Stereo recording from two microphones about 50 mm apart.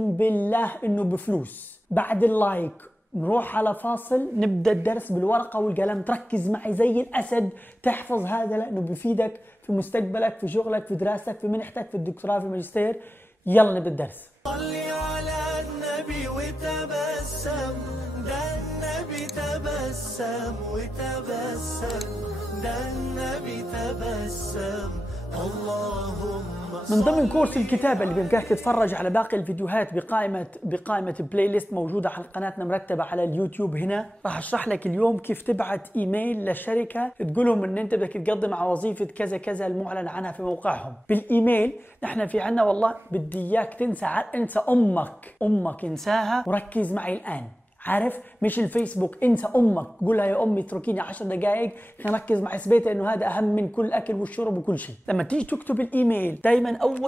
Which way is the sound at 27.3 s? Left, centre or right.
Left.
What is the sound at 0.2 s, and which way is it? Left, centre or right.
A woman's voice, left.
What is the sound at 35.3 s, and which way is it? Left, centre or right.
Speech, left.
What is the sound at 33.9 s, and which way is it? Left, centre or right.
Speech, left.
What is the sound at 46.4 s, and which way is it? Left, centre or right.
A woman's voice, left.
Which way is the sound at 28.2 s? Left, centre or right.
Left.